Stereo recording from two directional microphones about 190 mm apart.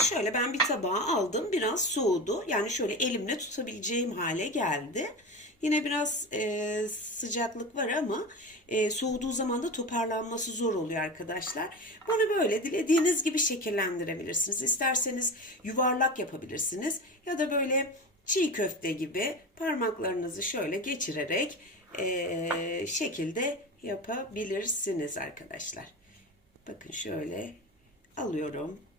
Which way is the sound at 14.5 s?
45° left (ahead or behind).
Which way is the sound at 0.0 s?
35° left (ahead or behind).